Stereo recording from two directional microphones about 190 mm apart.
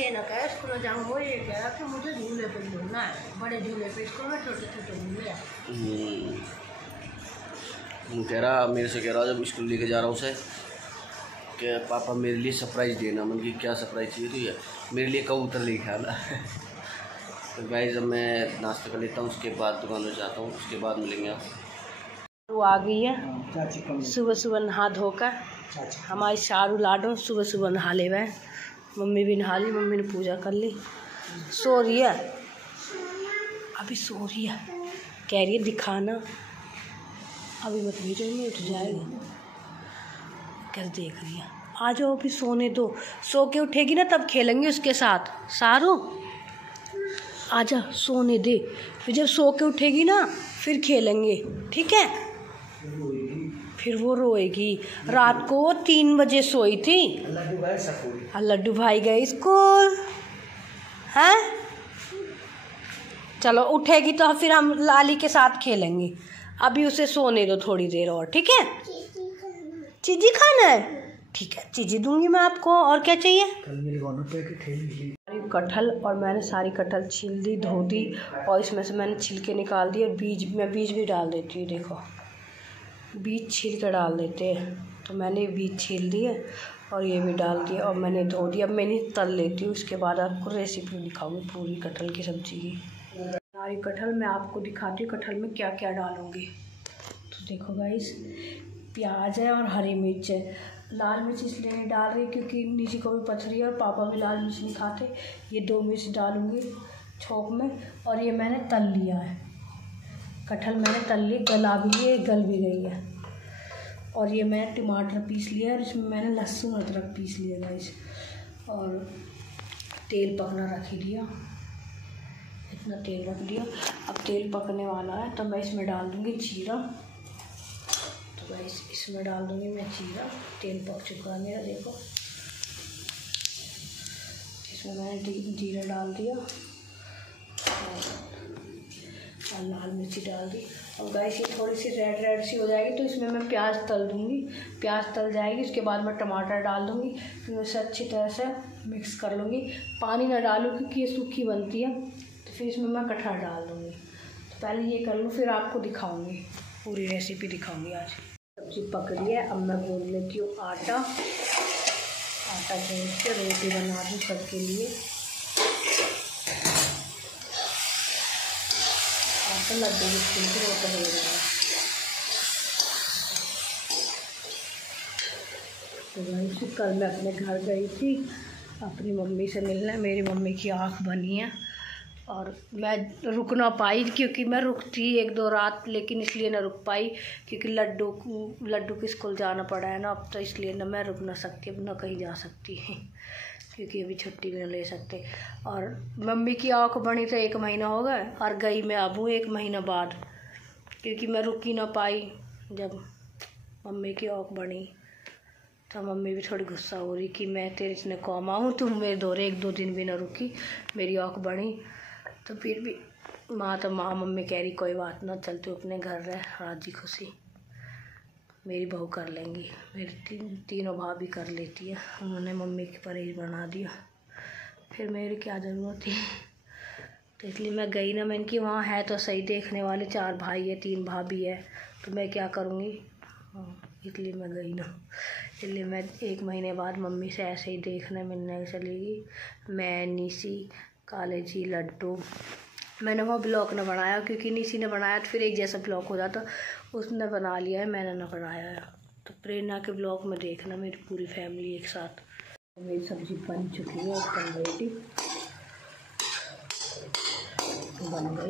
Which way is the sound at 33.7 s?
10° left (ahead or behind).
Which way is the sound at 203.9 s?
15° left (ahead or behind).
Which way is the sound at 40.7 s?
5° left (ahead or behind).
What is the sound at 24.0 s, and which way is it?
Speech, 10° left (ahead or behind).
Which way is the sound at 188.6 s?
10° left (ahead or behind).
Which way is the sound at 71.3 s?
10° left (ahead or behind).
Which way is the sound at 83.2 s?
5° left (ahead or behind).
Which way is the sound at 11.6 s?
10° right (ahead or behind).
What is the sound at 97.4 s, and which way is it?
Speech, 60° left (ahead or behind).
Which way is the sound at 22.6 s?
5° left (ahead or behind).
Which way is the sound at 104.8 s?
60° left (ahead or behind).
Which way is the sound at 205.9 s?
15° left (ahead or behind).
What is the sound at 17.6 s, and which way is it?
A man's voice, 5° right (ahead or behind).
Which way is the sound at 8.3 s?
5° right (ahead or behind).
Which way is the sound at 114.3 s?
60° left (ahead or behind).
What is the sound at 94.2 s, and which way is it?
Speech, 10° left (ahead or behind).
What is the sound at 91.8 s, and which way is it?
A woman's voice, 5° left (ahead or behind).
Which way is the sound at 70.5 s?
15° left (ahead or behind).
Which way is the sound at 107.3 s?
65° left (ahead or behind).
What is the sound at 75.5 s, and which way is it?
A woman's voice, 5° left (ahead or behind).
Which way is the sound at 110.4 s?
65° left (ahead or behind).